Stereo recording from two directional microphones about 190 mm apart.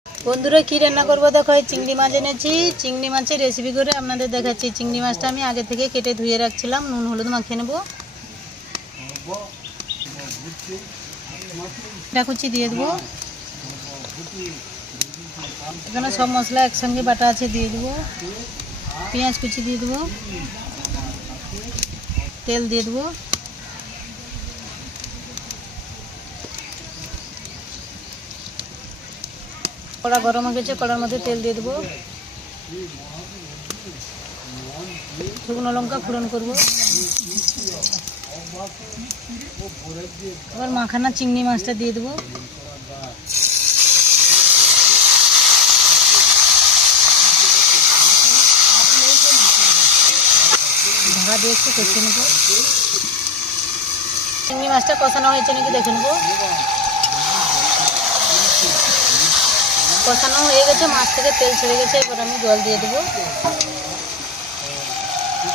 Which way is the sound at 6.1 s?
Centre (ahead or behind).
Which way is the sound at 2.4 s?
30° right (ahead or behind).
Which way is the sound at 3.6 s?
5° right (ahead or behind).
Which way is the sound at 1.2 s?
15° right (ahead or behind).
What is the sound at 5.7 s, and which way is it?
Speech, 25° right (ahead or behind).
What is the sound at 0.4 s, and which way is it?
Speech, 30° right (ahead or behind).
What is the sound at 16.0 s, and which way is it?
Speech, 10° right (ahead or behind).